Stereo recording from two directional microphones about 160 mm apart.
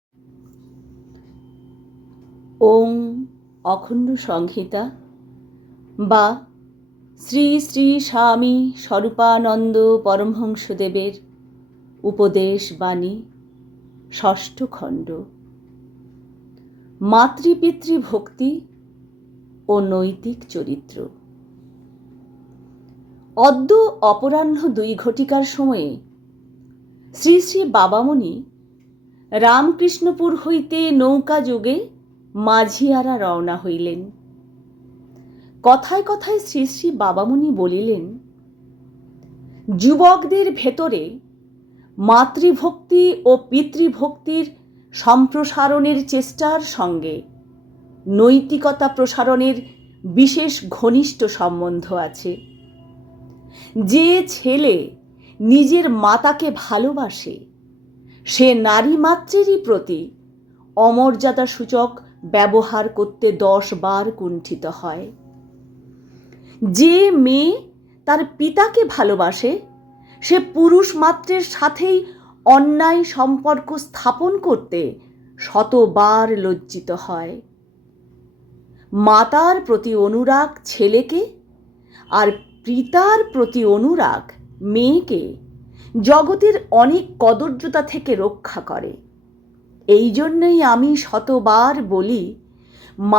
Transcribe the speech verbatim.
ওং অখণ্ড সংহিতা বা শ্রী শ্রী স্বামী স্বরূপানন্দ পরমহংসদেবের উপদেশ বাণী ষষ্ঠ খণ্ড। মাতৃপিতৃ ভক্তি ও নৈতিক চরিত্র। অদ্য অপরাহ্ন দুই ঘটিকার সময়ে শ্রী শ্রী বাবামণি রামকৃষ্ণপুর হইতে নৌকা যোগে মাঝিয়ারা রওনা হইলেন। কথায় কথায় শ্রী শ্রী বাবামণি বলিলেন, যুবকদের ভেতরে মাতৃভক্তি ও পিতৃভক্তির সম্প্রসারণের চেষ্টার সঙ্গে নৈতিকতা প্রসারণের বিশেষ ঘনিষ্ঠ সম্বন্ধ আছে। যে ছেলে নিজের মাতাকে ভালোবাসে, সে নারী মাতৃরই প্রতি অমর্যাদা সূচক ব্যবহার করতে দশ বার কুণ্ঠিত হয়। যে মেয়ে তার পিতাকে ভালোবাসে, সে পুরুষ মাত্রের সাথেই অন্যায় সম্পর্ক স্থাপন করতে শতবার লজ্জিত হয়। মাতার প্রতি অনুরাগ ছেলেকে আর পিতার প্রতি অনুরাগ মেয়েকে জগতের অনেক কদর্যতা থেকে রক্ষা করে। এই জন্যই আমি শতবার বলি,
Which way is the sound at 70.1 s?
20° right (ahead or behind).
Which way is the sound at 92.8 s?
20° right (ahead or behind).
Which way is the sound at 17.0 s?
25° right (ahead or behind).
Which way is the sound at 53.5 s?
25° right (ahead or behind).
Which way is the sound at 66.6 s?
20° right (ahead or behind).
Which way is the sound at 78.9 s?
20° right (ahead or behind).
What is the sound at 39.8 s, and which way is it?
Speech, 20° right (ahead or behind).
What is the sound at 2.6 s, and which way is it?
Speech, 25° right (ahead or behind).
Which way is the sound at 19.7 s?
25° right (ahead or behind).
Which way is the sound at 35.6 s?
20° right (ahead or behind).